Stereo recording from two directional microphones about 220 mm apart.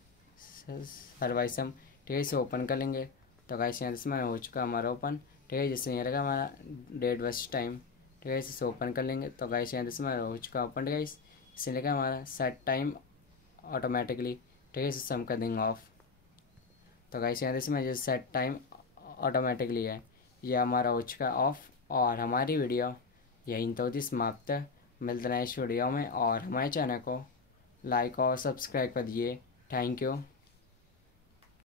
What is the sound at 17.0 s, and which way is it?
Speech, 40° left (ahead or behind).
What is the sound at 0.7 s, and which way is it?
Speech, 40° left (ahead or behind).